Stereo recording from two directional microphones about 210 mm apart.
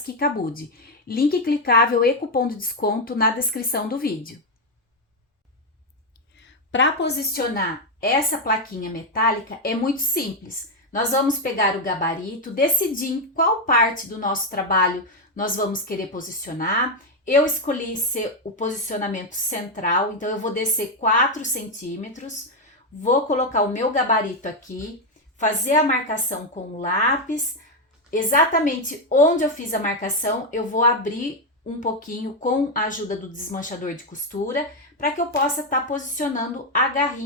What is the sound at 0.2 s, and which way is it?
A woman's voice, 45° left (ahead or behind).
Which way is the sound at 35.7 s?
40° left (ahead or behind).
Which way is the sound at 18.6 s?
35° left (ahead or behind).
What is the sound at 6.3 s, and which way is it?
A woman's voice, 60° left (ahead or behind).